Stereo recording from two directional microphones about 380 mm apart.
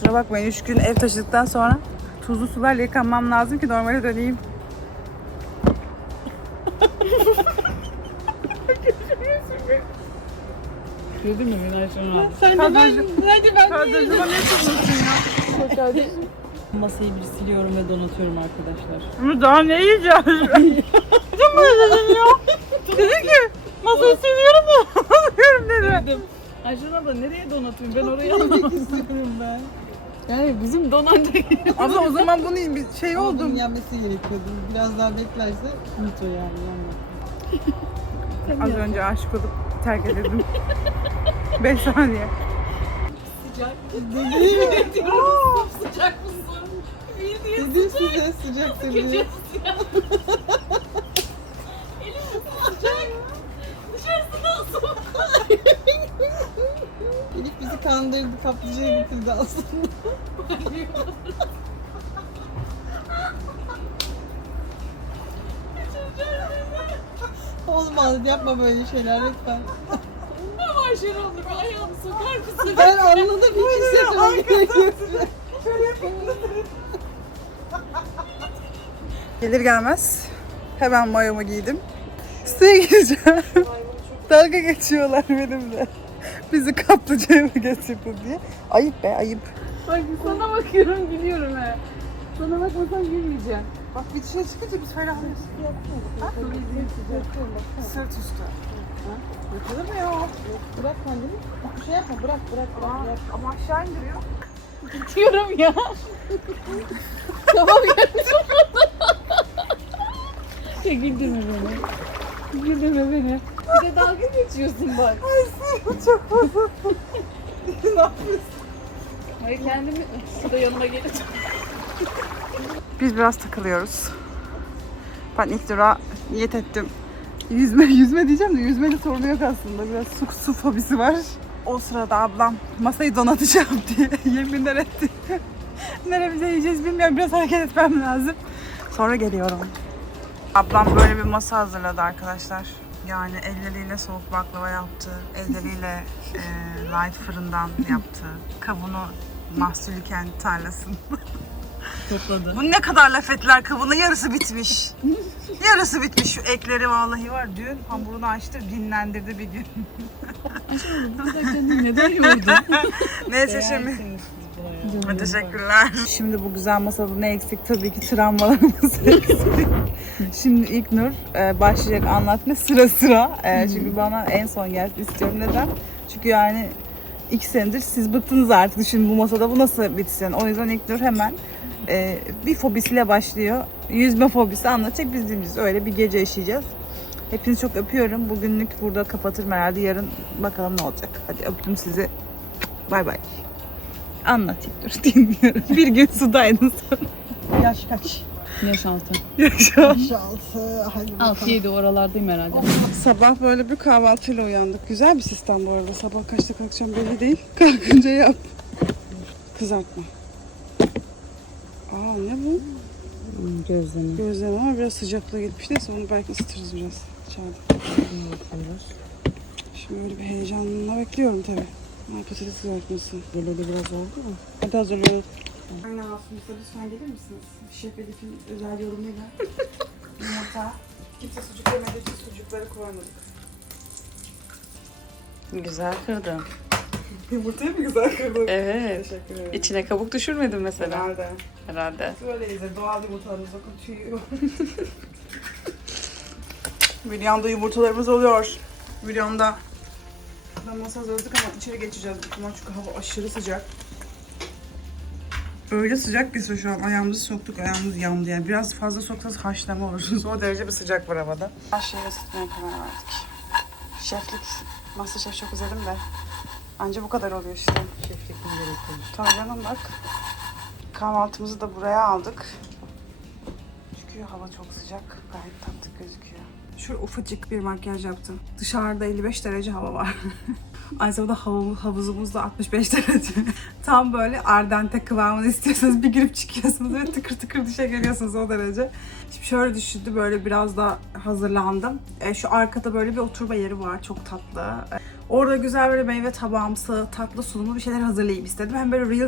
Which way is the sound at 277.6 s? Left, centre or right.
Centre.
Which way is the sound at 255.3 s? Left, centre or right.
Centre.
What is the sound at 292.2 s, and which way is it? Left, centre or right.
A woman's voice, centre.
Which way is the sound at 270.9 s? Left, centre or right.
Centre.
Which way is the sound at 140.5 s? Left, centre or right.
Centre.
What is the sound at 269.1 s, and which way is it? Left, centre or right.
Speech, centre.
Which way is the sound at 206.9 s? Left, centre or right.
Centre.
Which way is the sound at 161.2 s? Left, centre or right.
Centre.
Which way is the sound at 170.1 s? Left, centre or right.
Centre.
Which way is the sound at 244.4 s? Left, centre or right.
Centre.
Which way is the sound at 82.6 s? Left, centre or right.
Centre.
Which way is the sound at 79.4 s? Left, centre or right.
Centre.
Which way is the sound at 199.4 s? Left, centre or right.
Centre.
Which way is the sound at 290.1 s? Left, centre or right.
Centre.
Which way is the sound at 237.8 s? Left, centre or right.
Centre.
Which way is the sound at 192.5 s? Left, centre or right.
Centre.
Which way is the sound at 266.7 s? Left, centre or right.
Centre.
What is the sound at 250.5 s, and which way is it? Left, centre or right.
Speech, centre.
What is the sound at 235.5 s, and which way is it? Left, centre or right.
Speech, centre.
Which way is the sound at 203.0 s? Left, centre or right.
Right.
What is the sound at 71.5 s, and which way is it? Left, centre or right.
Speech, centre.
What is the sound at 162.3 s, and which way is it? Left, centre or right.
Speech, centre.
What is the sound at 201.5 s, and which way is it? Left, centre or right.
Speech, centre.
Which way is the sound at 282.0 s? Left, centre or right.
Centre.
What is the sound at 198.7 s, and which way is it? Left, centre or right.
Speech, left.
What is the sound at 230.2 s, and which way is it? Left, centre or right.
Music, centre.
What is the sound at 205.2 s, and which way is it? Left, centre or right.
Speech, centre.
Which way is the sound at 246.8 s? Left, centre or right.
Centre.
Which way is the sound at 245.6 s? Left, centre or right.
Centre.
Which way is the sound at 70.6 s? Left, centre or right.
Centre.